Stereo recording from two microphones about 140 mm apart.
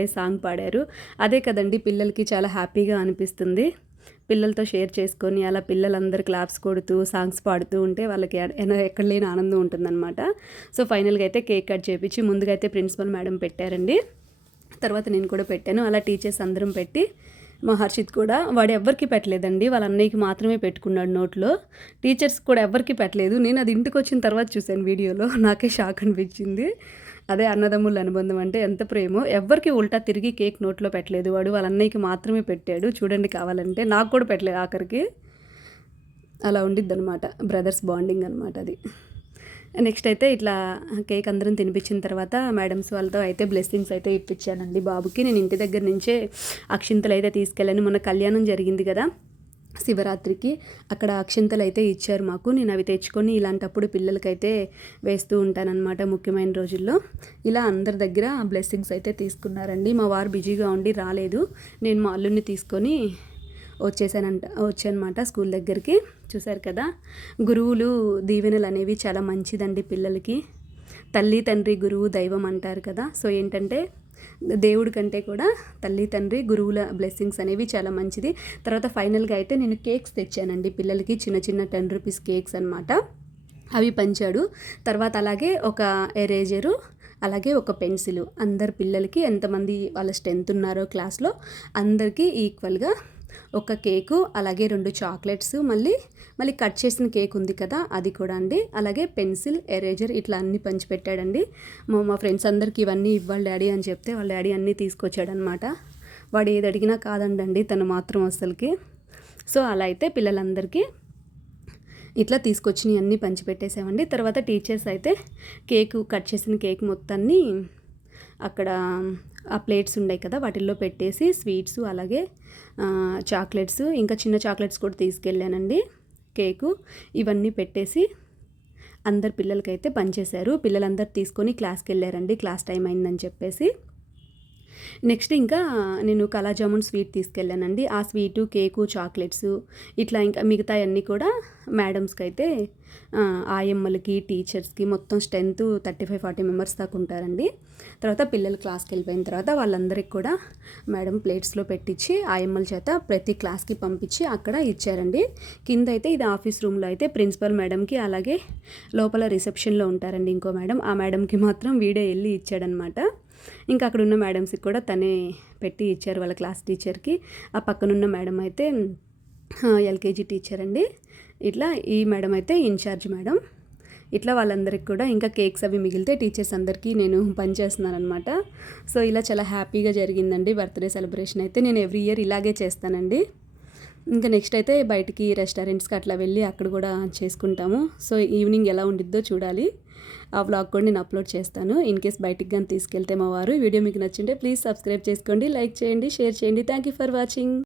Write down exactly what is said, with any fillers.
Song పాడారు. అదే కదండి పిల్లలకి చాలా హ్యాపీగా అనిపిస్తుంది. పిల్లలతో షేర్ చేసుకొని అలా పిల్లలందరూ క్లాప్స్ కొడుతూ సాంగ్స్ పాడుతూ ఉంటే వాళ్ళకి ఎక్కడ లేని ఆనందం ఉంటుందన్నమాట. సో ఫైనల్గా అయితే కేక్ కట్ చేయించి ముందుగా అయితే ప్రిన్సిపల్ మేడం పెట్టారండి. తర్వాత నేను కూడా పెట్టాను. అలా టీచర్స్ అందరం పెట్టి మా హర్షిత్ కూడా వాడు ఎవరికి పెట్టలేదండి, వాళ్ళ అన్నయ్యకి మాత్రమే పెట్టుకున్నాడు నోట్లో. టీచర్స్ కూడా ఎవరికి పెట్టలేదు. నేను అది ఇంటికి వచ్చిన తర్వాత చూశాను వీడియోలో, నాకే షాక్ అనిపించింది. అదే అన్నదమ్ముల అనుబంధం అంటే ఎంత ప్రేమో. ఎవరికి ఉల్టా తిరిగి కేక్ నోట్లో పెట్టలేదు వాడు, వాళ్ళ అన్నయ్యకి మాత్రమే పెట్టాడు. చూడండి కావాలంటే, నాకు కూడా పెట్టలేదు ఆఖరికి. అలా ఉండిద్ది అనమాట బ్రదర్స్ బాండింగ్ అనమాట అది. నెక్స్ట్ అయితే ఇట్లా కేక్ అందరం తినిపించిన తర్వాత మేడమ్స్ వాళ్ళతో అయితే బ్లెస్సింగ్స్ అయితే ఇప్పించానండి బాబుకి. నేను ఇంటి దగ్గర నుంచే అక్షింతలు అయితే తీసుకెళ్ళాను. మొన్న కళ్యాణం జరిగింది కదా శివరాత్రికి, అక్కడ అక్షింతలు అయితే ఇచ్చారు మాకు. నేను అవి తెచ్చుకొని ఇలాంటప్పుడు పిల్లలకైతే వేస్తూ ఉంటానన్నమాట ముఖ్యమైన రోజుల్లో. ఇలా అందరి దగ్గర బ్లెస్సింగ్స్ అయితే తీసుకున్నారండి. మా వారు బిజీగా ఉండి రాలేదు. నేను మా అల్లుడిని తీసుకొని వచ్చేసానంట వచ్చానమాట స్కూల్ దగ్గరికి. చూశారు కదా, గురువులు దీవెనలు అనేవి చాలా మంచిదండి పిల్లలకి. తల్లి తండ్రి గురువు దైవం అంటారు కదా. సో ఏంటంటే దేవుడి కంటే కూడా తల్లి తండ్రి గురువుల బ్లెస్సింగ్స్ అనేవి చాలా మంచిది. తర్వాత ఫైనల్గా అయితే నేను కేక్స్ తెచ్చానండి పిల్లలకి, చిన్న చిన్న టెన్ రూపీస్ కేక్స్ అనమాట. అవి పంచాడు. తర్వాత అలాగే ఒక ఎరేజరు, అలాగే ఒక పెన్సిలు. అందరు పిల్లలకి ఎంతమంది వాళ్ళ స్ట్రెంత్ ఉన్నారో క్లాస్లో అందరికీ ఈక్వల్గా ఒక కేకు, అలాగే రెండు చాక్లెట్స్, మళ్ళీ మళ్ళీ కట్ చేసిన కేక్ ఉంది కదా అది కూడా అండి, అలాగే పెన్సిల్, ఎరేజర్ ఇట్లా అన్నీ పంచిపెట్టాడండి. మా మా ఫ్రెండ్స్ అందరికీ ఇవన్నీ ఇవ్వాలి డాడీ అని చెప్తే వాళ్ళ డాడీ అన్నీ తీసుకొచ్చాడనమాట. వాడు ఏది అడిగినా కాదండి తను మాత్రం అసలుకి. సో అలా అయితే పిల్లలందరికీ ఇట్లా తీసుకొచ్చినవి అన్నీ పంచిపెట్టేసామండి. తర్వాత టీచర్స్ అయితే కేకు కట్ చేసిన కేక్ మొత్తాన్ని అక్కడ ఆ ప్లేట్స్ ఉన్నాయి కదా వాటిల్లో పెట్టేసి స్వీట్స్, అలాగే చాక్లెట్స్, ఇంకా చిన్న చాక్లెట్స్ కూడా తీసుకెళ్ళానండి, కేకు ఇవన్నీ పెట్టేసి అందరు పిల్లలకైతే పనిచేశారు. పిల్లలందరూ తీసుకొని క్లాస్కి వెళ్ళారండి, క్లాస్ టైం అయిందని చెప్పేసి. నెక్స్ట్ ఇంకా నేను కళాజామున్ స్వీట్ తీసుకెళ్ళానండి. ఆ స్వీటు, కేకు, చాక్లెట్స్ ఇట్లా ఇంకా మిగతా అన్నీ కూడా మేడమ్స్కి అయితే ఆయమ్మలకి, టీచర్స్కి మొత్తం strength thirty five forty members దాకా ఉంటారండి. తర్వాత పిల్లలు క్లాస్కి వెళ్ళిపోయిన తర్వాత వాళ్ళందరికీ కూడా మేడం ప్లేట్స్లో పెట్టించి ఆయమ్మల చేత ప్రతి క్లాస్కి పంపించి అక్కడ ఇచ్చారండి. కింద అయితే ఇది ఆఫీస్ రూమ్లో అయితే ప్రిన్సిపల్ మేడంకి, అలాగే లోపల రిసెప్షన్లో ఉంటారండి ఇంకో మేడం, ఆ మేడంకి మాత్రం వీడే వెళ్ళి ఇచ్చాడనమాట. ఇంకా అక్కడ ఉన్న మేడమ్స్కి కూడా తనే పెట్టి ఇచ్చారు వాళ్ళ క్లాస్ టీచర్కి. ఆ పక్కనున్న మేడం అయితే ఎల్కేజీ టీచర్ అండి. ఇట్లా ఈ మేడం అయితే ఇన్ఛార్జ్ మేడం. ఇట్లా వాళ్ళందరికీ కూడా ఇంకా కేక్స్ అవి మిగిలితే టీచర్స్ అందరికీ నేను పనిచేస్తున్నాను అనమాట. సో ఇలా చాలా హ్యాపీగా జరిగిందండి బర్త్డే సెలబ్రేషన్ అయితే. నేను ఎవ్రీ ఇయర్ ఇలాగే చేస్తానండి. ఇంకా నెక్స్ట్ అయితే బయటికి రెస్టారెంట్స్కి అట్లా వెళ్ళి అక్కడ కూడా చేసుకుంటాము. సో ఈవినింగ్ ఎలా ఉండిద్దో చూడాలి. ఆ వ్లాగ్ కూడా నేను అప్లోడ్ చేస్తాను. ఇన్ కేస్ బయటికి కానీ తీసుకెళ్తే మా వారు. వీడియో మీకు నచ్చింటే ప్లీజ్ సబ్స్క్రైబ్ చేసుకోండి, లైక్ చేయండి, షేర్ చేయండి. Thank you for watching.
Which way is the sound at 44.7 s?
15° right (ahead or behind).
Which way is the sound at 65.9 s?
15° right (ahead or behind).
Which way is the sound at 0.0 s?
10° right (ahead or behind).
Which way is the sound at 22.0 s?
10° right (ahead or behind).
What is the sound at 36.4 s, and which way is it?
A woman's voice, 30° right (ahead or behind).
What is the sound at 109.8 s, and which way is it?
A woman's voice, 10° right (ahead or behind).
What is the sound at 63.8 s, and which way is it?
A woman's voice, 25° right (ahead or behind).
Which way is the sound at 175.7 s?
20° right (ahead or behind).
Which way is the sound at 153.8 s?
25° right (ahead or behind).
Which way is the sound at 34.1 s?
10° right (ahead or behind).